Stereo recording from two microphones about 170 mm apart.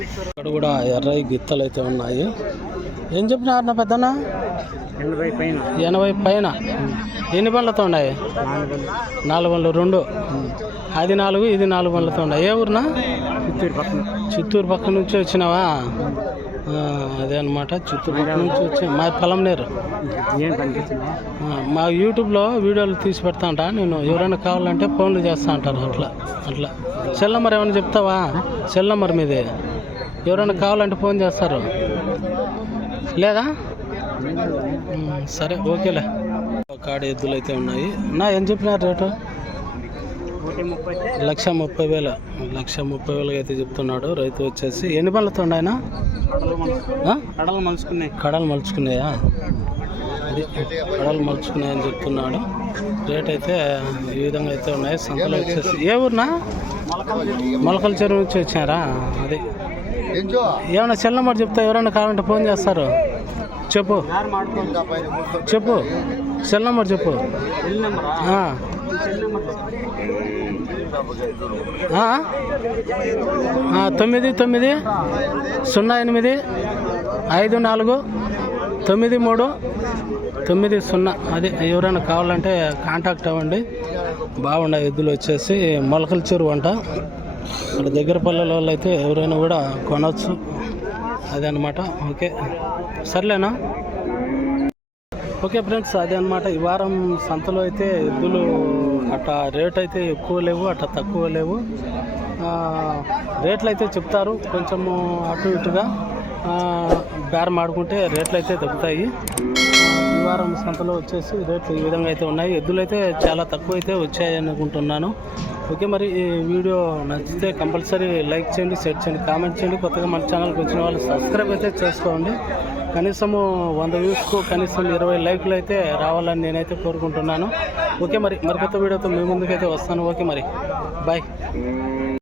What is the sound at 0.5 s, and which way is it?
Speech, 20° right (ahead or behind).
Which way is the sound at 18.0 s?
15° left (ahead or behind).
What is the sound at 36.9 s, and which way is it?
Speech, 5° right (ahead or behind).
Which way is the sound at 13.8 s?
10° right (ahead or behind).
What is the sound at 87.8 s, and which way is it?
Speech, 35° right (ahead or behind).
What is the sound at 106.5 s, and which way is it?
A man's voice, 5° right (ahead or behind).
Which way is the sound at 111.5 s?
15° right (ahead or behind).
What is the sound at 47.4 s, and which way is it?
Speech, 65° right (ahead or behind).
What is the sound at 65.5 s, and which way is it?
Speech, 10° right (ahead or behind).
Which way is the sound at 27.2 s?
5° right (ahead or behind).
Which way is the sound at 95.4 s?
10° right (ahead or behind).